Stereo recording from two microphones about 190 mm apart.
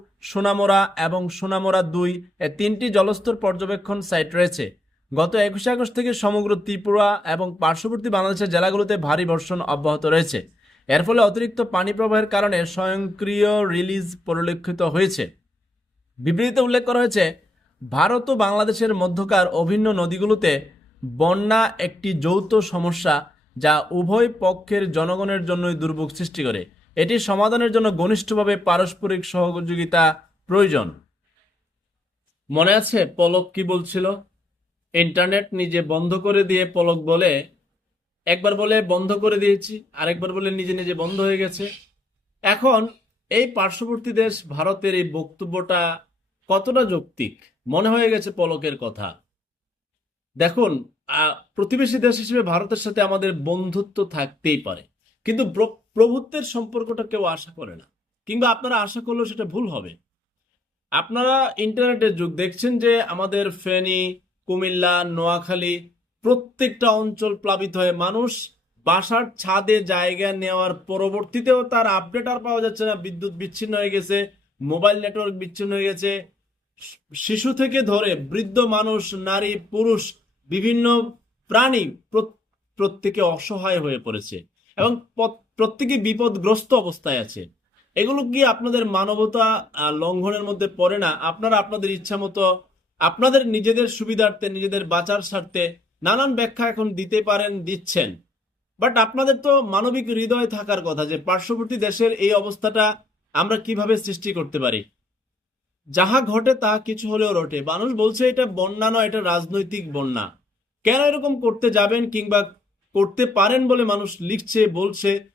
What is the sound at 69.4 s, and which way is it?
Speech, 10° right (ahead or behind).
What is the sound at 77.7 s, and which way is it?
Speech, 10° right (ahead or behind).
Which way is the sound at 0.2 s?
Centre (ahead or behind).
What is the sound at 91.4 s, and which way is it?
Speech, 10° right (ahead or behind).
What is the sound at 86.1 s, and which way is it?
Speech, 5° right (ahead or behind).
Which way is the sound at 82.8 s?
10° right (ahead or behind).